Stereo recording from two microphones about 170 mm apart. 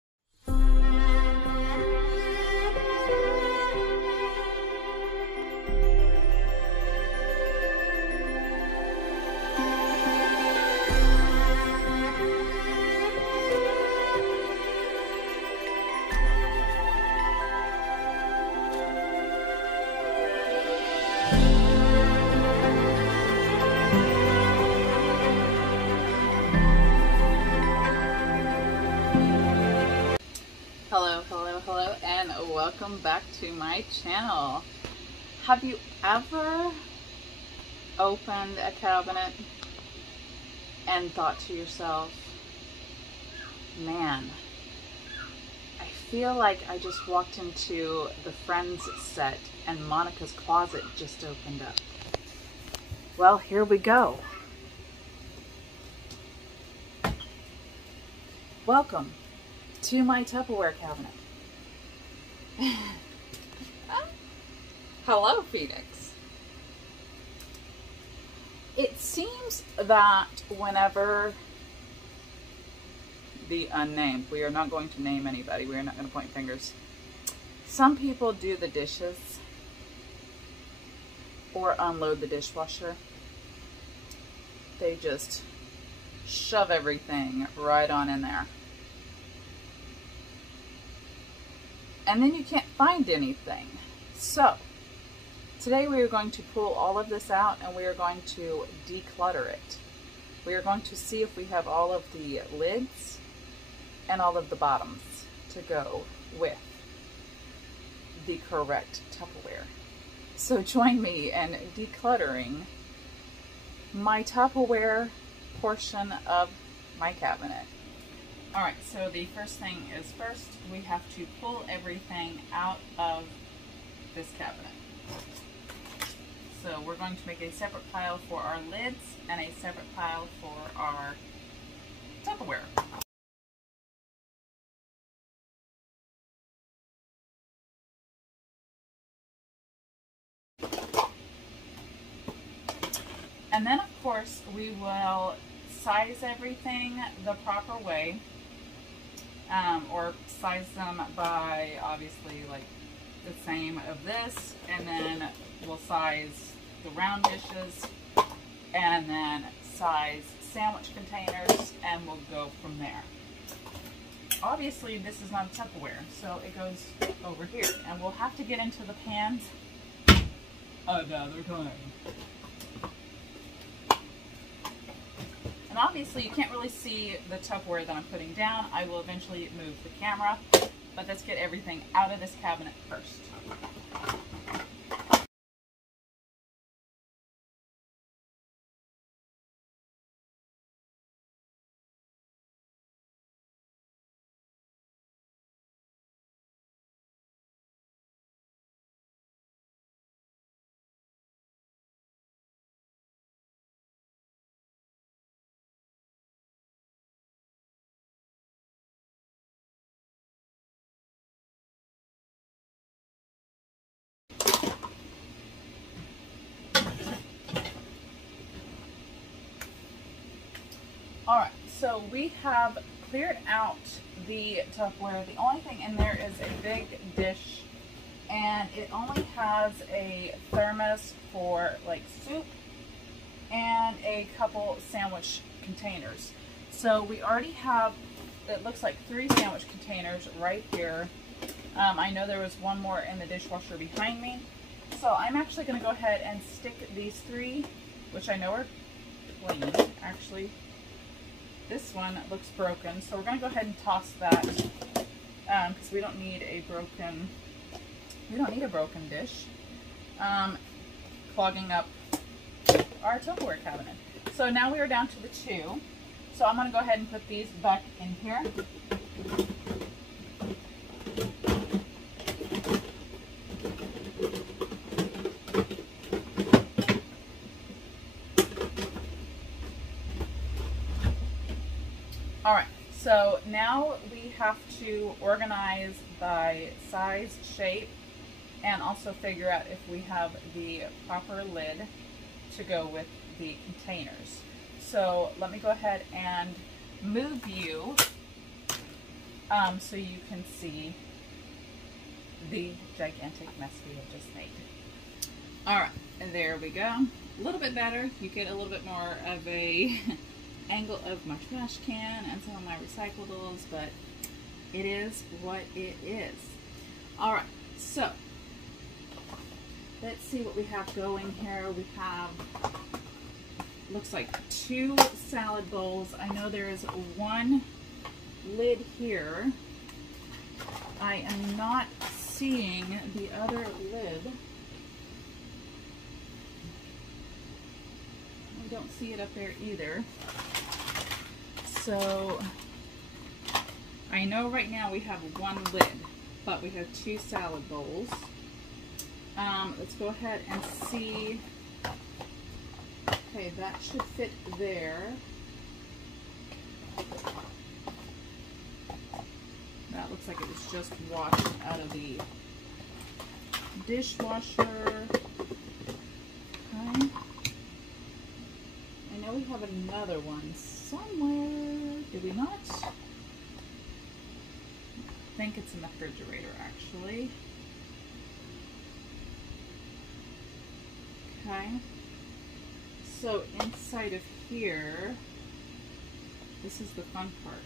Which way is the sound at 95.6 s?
20° right (ahead or behind).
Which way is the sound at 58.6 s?
25° right (ahead or behind).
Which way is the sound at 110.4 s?
20° right (ahead or behind).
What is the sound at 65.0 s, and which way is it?
Speech, 25° right (ahead or behind).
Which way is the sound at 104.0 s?
20° right (ahead or behind).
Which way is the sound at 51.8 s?
90° left.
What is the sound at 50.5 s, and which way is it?
Speech, centre (ahead or behind).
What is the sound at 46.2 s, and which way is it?
Speech, 15° right (ahead or behind).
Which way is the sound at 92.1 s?
20° right (ahead or behind).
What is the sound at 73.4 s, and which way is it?
Speech, 20° right (ahead or behind).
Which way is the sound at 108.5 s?
20° right (ahead or behind).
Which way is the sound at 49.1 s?
15° right (ahead or behind).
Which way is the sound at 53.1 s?
15° right (ahead or behind).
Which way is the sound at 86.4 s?
20° right (ahead or behind).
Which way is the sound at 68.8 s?
20° right (ahead or behind).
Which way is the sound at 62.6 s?
25° right (ahead or behind).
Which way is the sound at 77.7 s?
20° right (ahead or behind).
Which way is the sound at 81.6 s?
20° right (ahead or behind).